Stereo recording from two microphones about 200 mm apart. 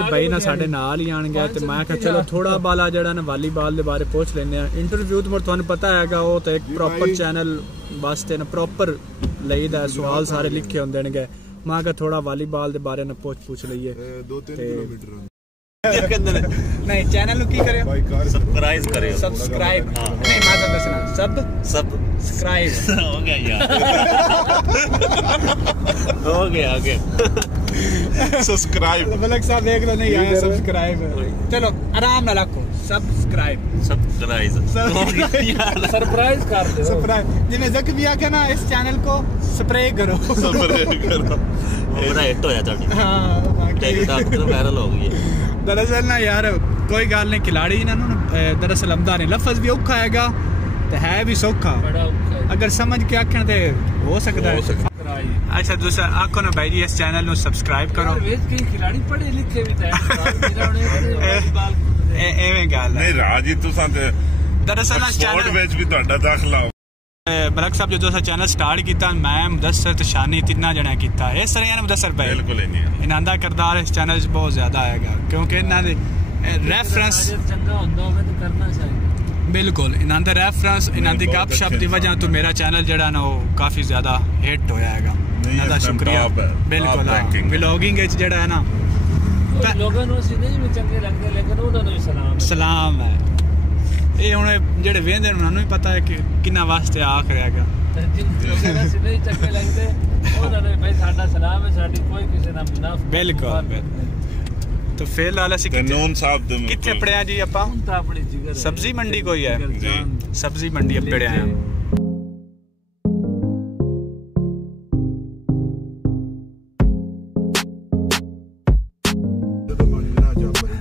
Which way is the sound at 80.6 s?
50° right (ahead or behind).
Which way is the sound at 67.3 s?
30° right (ahead or behind).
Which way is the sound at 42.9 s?
35° left (ahead or behind).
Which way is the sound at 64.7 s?
25° right (ahead or behind).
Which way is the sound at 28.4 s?
Centre (ahead or behind).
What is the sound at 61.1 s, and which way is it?
Vehicle, 15° right (ahead or behind).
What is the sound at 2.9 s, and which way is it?
Speech, 20° right (ahead or behind).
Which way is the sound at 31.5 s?
30° left (ahead or behind).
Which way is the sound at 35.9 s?
40° right (ahead or behind).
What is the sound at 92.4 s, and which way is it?
Speech, 30° right (ahead or behind).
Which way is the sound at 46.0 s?
5° left (ahead or behind).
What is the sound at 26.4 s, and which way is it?
Speech, 10° left (ahead or behind).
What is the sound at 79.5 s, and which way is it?
Speech, 50° right (ahead or behind).